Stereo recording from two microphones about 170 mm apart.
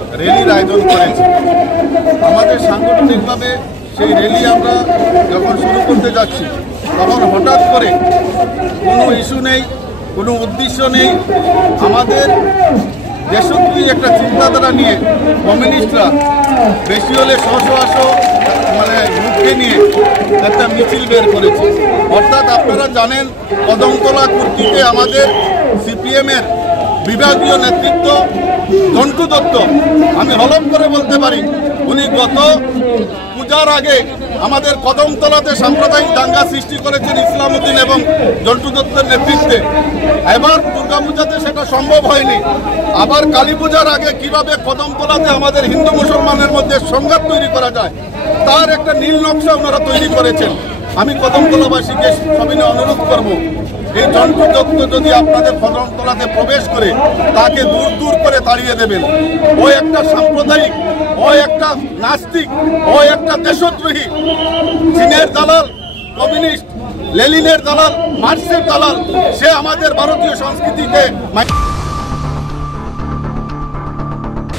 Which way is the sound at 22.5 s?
30° left (ahead or behind).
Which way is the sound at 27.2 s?
35° left (ahead or behind).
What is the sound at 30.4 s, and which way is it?
A man's voice, 35° left (ahead or behind).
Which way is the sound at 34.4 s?
35° left (ahead or behind).